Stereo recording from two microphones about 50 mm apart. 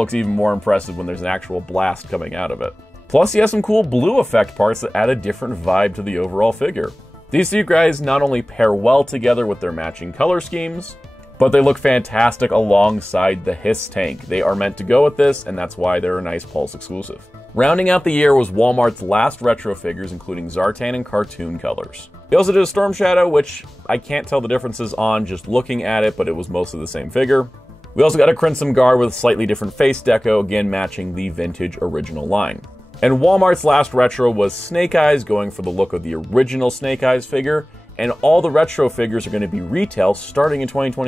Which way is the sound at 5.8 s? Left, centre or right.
Centre.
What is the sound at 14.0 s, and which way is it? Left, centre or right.
Speech, centre.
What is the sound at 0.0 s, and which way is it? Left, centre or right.
Speech, centre.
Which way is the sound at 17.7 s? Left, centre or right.
Left.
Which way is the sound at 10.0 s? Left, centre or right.
Centre.